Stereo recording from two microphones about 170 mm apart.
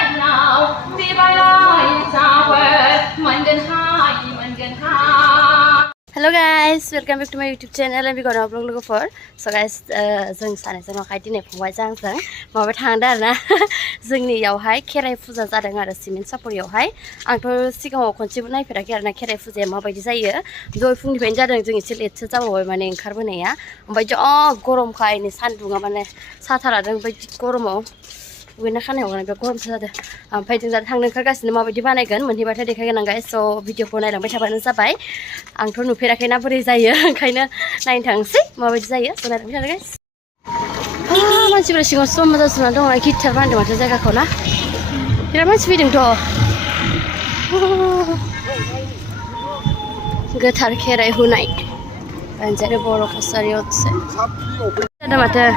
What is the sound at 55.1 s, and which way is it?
Speech, 10° right (ahead or behind).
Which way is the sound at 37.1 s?
Centre (ahead or behind).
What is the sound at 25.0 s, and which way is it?
Speech, centre (ahead or behind).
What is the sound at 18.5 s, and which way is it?
Speech, 5° left (ahead or behind).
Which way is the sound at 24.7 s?
20° left (ahead or behind).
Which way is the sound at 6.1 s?
Centre (ahead or behind).